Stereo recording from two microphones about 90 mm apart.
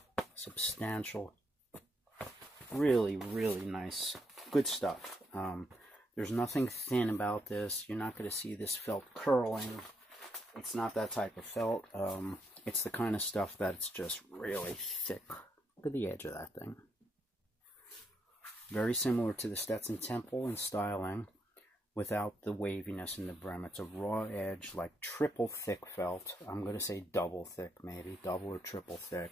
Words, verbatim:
substantial, really, really nice, good stuff. Um, there's nothing thin about this. You're not going to see this felt curling. It's not that type of felt. Um, it's the kind of stuff that's just really thick. Look at the edge of that thing. Very similar to the Stetson Temple in styling, without the waviness in the brim. It's a raw edge, like triple thick felt. I'm going to say double thick, maybe. Double or triple thick.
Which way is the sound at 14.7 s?
Centre (ahead or behind).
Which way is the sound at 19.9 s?
20° left (ahead or behind).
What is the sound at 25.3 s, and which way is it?
Speech, 35° left (ahead or behind).